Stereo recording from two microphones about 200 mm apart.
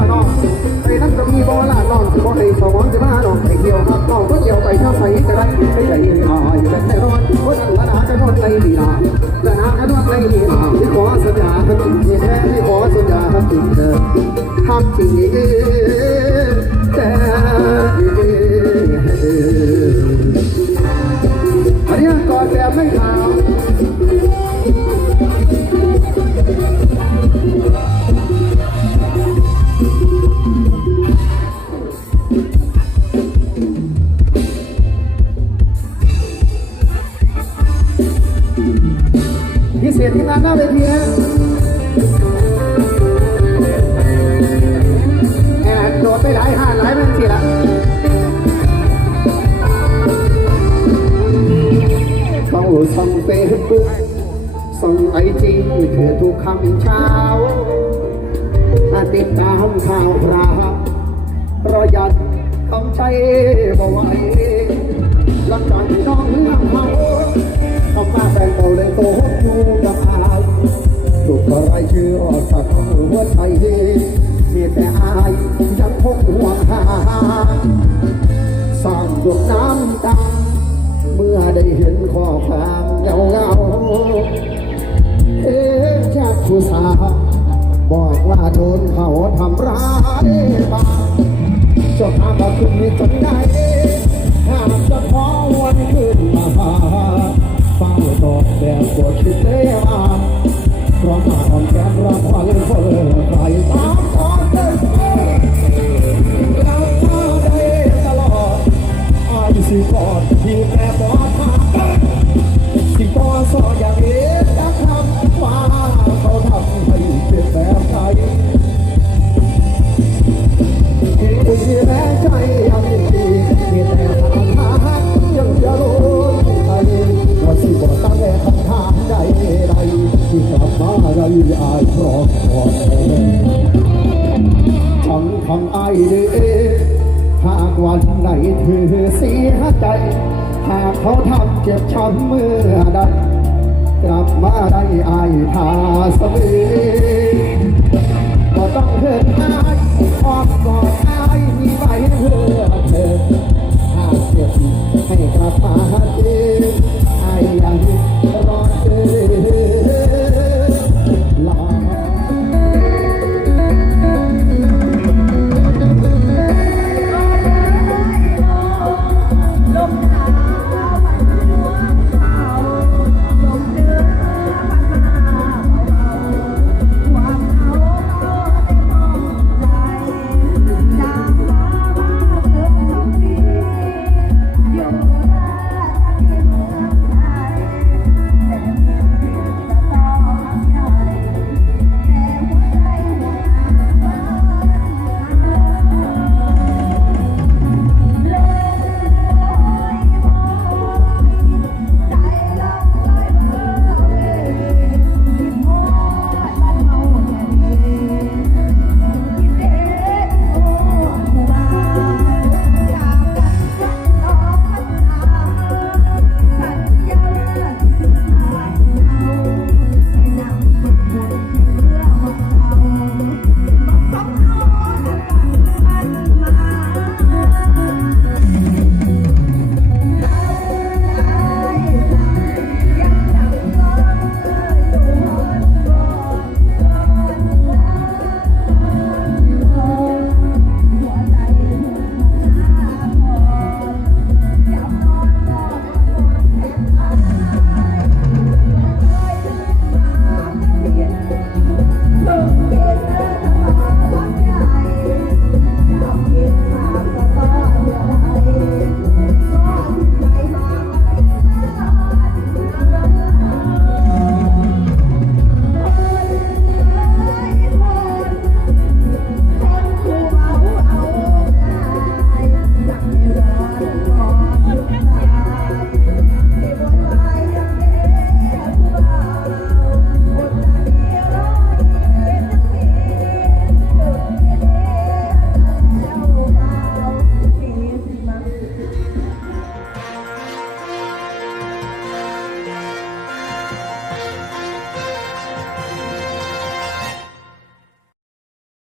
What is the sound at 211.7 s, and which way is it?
Music, 35° left (ahead or behind).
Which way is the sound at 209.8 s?
35° left (ahead or behind).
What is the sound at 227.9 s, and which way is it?
Music, 40° left (ahead or behind).